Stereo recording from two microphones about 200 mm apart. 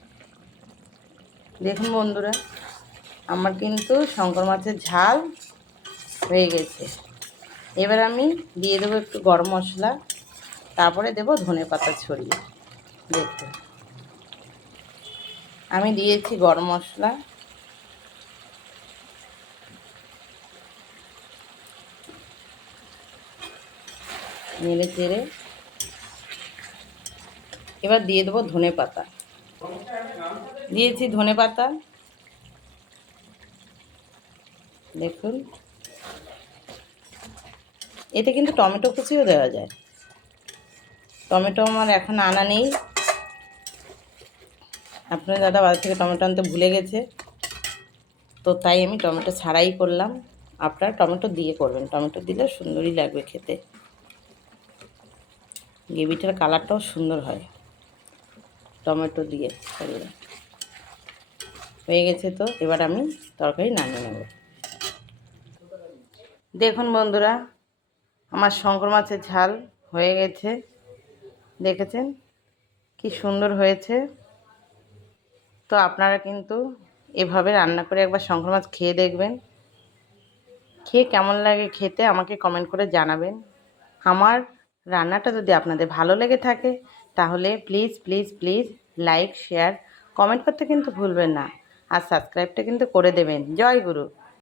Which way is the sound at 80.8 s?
15° left (ahead or behind).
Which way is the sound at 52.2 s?
30° left (ahead or behind).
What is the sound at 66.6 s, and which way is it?
A woman's voice, 15° left (ahead or behind).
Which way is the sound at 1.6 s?
10° left (ahead or behind).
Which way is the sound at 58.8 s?
20° left (ahead or behind).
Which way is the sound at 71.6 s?
15° left (ahead or behind).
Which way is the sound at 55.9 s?
35° left (ahead or behind).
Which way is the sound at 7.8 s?
15° left (ahead or behind).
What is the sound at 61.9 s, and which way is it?
Speech, 20° left (ahead or behind).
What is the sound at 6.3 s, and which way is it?
Speech, 15° left (ahead or behind).